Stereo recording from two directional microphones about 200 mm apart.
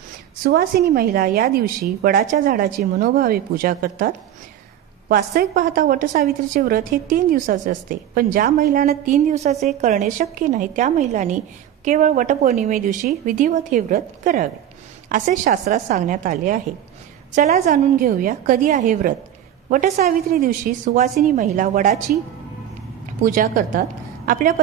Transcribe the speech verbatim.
सुवासिनी महिला या दिवशी वडाच्या झाडाची मनोभावे पूजा करतात. वास्तविक पाहता वटसावित्रीचे व्रत हे तीन दिवसाचे असते, पण ज्या महिलांना तीन दिवसाचे करणे शक्य नाही त्या महिलांनी केवळ वटपौर्णिमे दिवशी विधिवत हे व्रत करावे असे शास्त्रात सांगण्यात आले आहे. चला जाणून घेऊया कधी आहे व्रत. वटसावित्री दिवशी सुवासिनी महिला वडाची पूजा करतात. आपल्या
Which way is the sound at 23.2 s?
45° right (ahead or behind).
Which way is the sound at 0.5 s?
50° right (ahead or behind).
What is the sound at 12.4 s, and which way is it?
A woman's voice, 40° right (ahead or behind).